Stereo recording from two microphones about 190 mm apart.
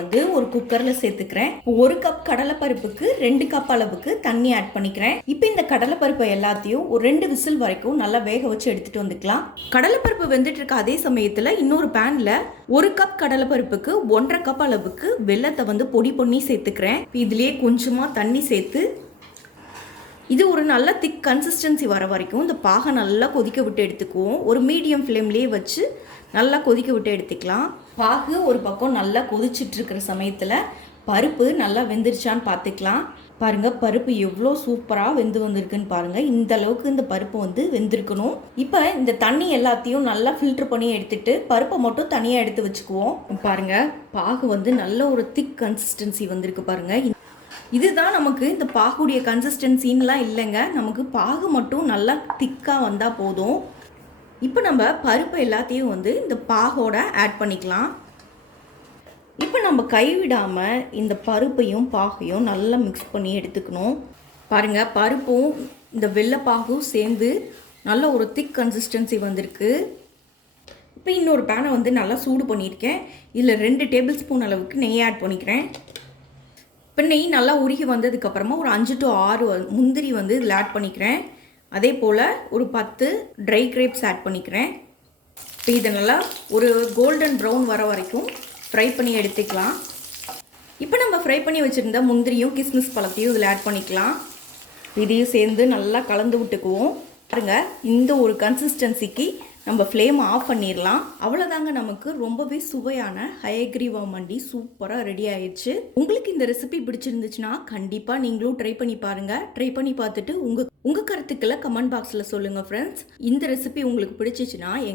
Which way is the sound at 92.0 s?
45° left (ahead or behind).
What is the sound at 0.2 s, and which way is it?
A woman's voice, 35° left (ahead or behind).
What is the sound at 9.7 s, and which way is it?
A woman's voice, 55° left (ahead or behind).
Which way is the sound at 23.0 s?
55° left (ahead or behind).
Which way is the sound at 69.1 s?
50° left (ahead or behind).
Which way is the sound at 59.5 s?
40° left (ahead or behind).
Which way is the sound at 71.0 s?
55° left (ahead or behind).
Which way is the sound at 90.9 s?
45° left (ahead or behind).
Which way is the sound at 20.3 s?
50° left (ahead or behind).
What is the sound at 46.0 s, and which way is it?
A woman's voice, 45° left (ahead or behind).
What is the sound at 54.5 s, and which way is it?
A woman's voice, 50° left (ahead or behind).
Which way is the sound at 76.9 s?
50° left (ahead or behind).